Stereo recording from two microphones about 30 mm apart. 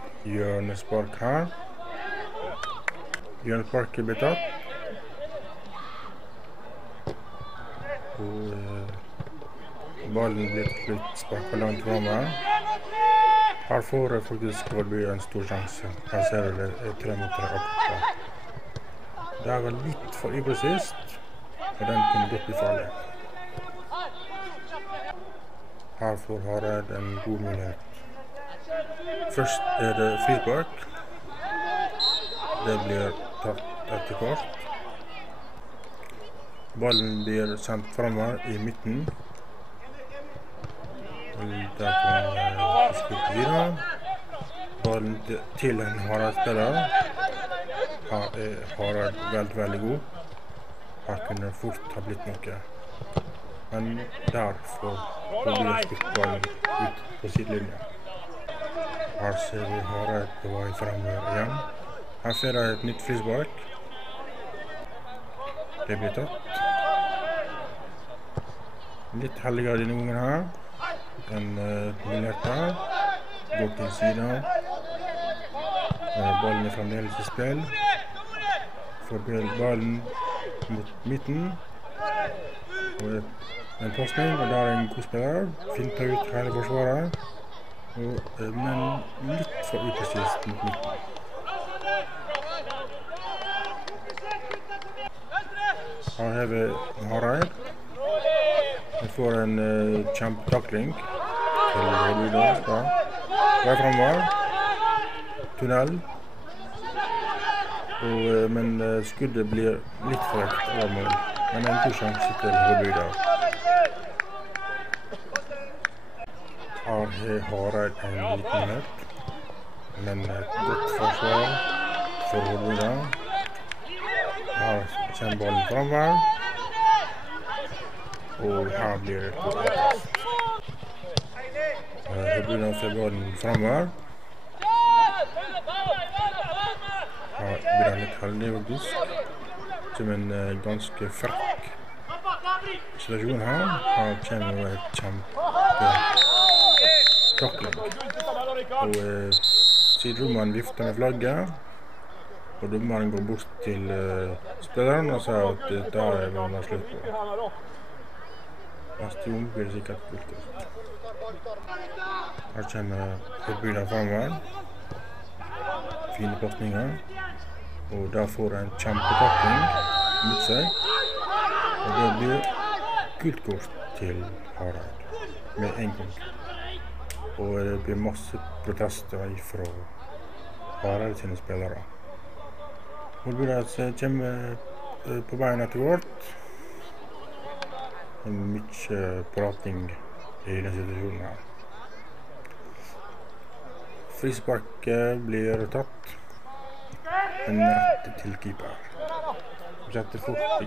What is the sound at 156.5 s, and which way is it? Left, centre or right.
Speech, centre.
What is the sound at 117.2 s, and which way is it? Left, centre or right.
Speech, centre.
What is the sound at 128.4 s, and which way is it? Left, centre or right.
Speech, centre.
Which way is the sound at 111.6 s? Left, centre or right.
Centre.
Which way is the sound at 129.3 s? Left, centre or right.
Centre.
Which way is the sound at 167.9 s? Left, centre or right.
Centre.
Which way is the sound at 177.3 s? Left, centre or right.
Centre.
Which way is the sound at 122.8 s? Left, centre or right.
Centre.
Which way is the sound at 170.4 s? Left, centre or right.
Centre.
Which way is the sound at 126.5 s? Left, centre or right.
Centre.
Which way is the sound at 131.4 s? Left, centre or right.
Centre.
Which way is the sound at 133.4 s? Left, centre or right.
Centre.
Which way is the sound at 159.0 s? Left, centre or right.
Centre.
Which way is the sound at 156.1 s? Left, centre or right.
Centre.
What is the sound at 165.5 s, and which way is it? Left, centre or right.
Chatter, centre.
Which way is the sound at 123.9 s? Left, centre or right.
Centre.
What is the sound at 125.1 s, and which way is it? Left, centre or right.
Speech, centre.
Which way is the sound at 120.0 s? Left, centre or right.
Centre.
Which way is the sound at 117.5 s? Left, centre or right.
Centre.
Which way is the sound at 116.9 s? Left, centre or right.
Centre.